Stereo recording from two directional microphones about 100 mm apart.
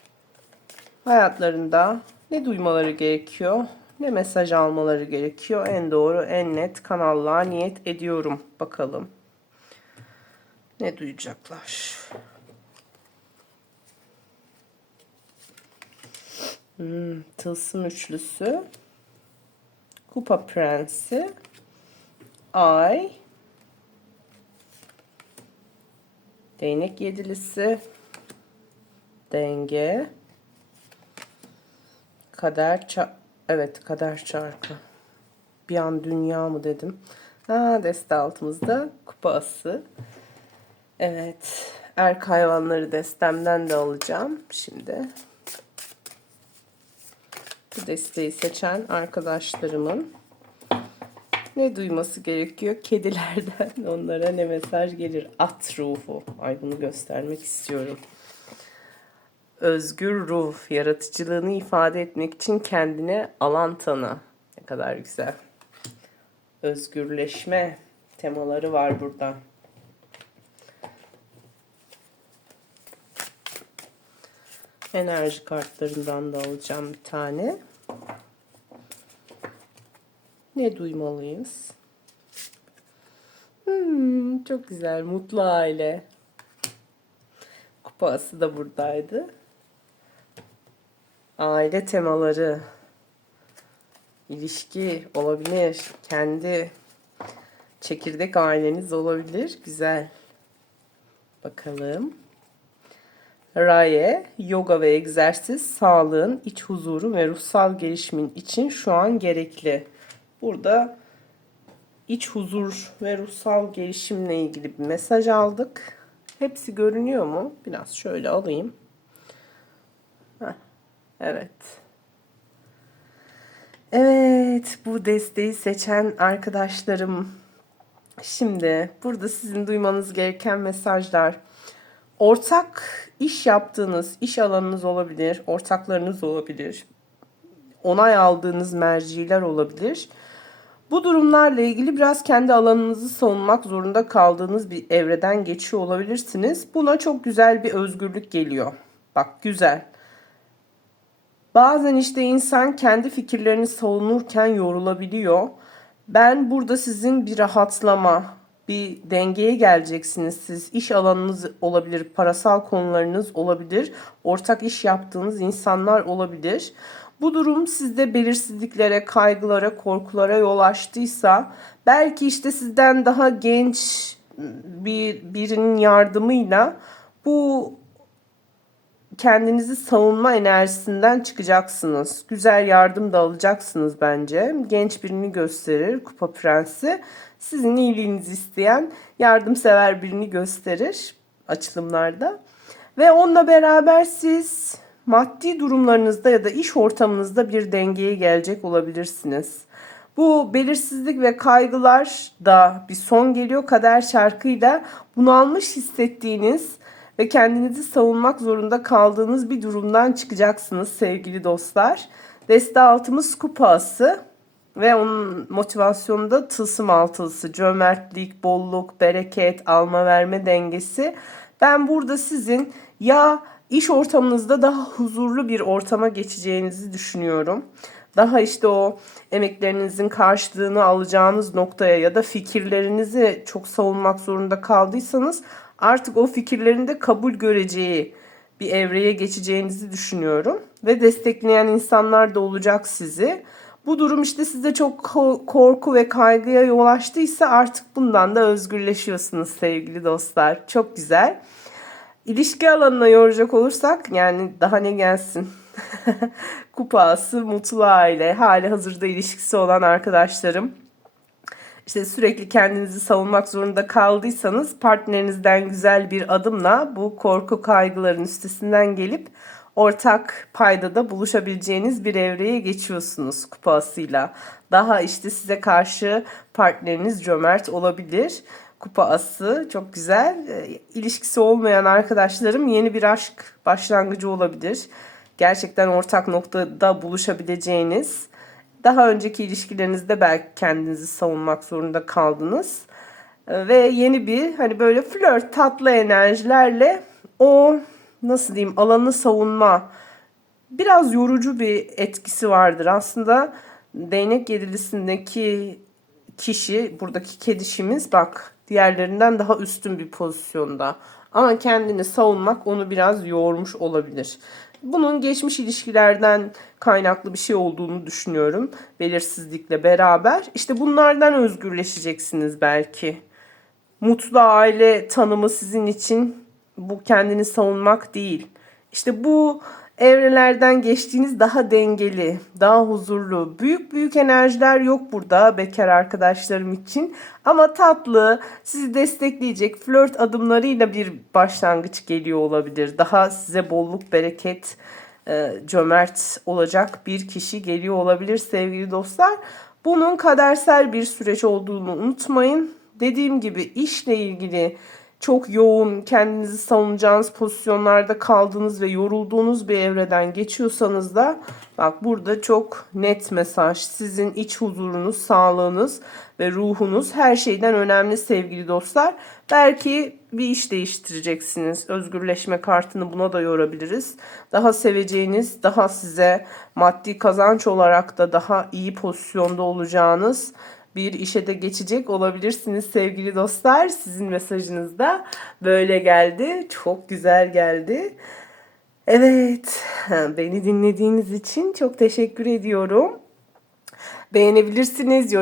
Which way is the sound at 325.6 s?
25° left (ahead or behind).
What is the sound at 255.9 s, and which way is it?
A woman's voice, 30° left (ahead or behind).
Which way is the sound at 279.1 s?
30° left (ahead or behind).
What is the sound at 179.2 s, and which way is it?
A woman's voice, 35° left (ahead or behind).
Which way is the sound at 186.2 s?
35° left (ahead or behind).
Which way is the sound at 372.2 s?
20° left (ahead or behind).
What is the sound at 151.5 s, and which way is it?
Speech, 40° left (ahead or behind).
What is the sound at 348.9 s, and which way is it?
A woman's voice, 30° left (ahead or behind).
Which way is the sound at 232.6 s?
30° left (ahead or behind).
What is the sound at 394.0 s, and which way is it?
Speech, 35° left (ahead or behind).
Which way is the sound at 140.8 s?
50° left (ahead or behind).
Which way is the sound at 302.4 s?
25° left (ahead or behind).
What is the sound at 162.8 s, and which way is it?
A woman's voice, 40° left (ahead or behind).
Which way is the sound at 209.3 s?
35° left (ahead or behind).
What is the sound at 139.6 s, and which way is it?
Speech, 35° left (ahead or behind).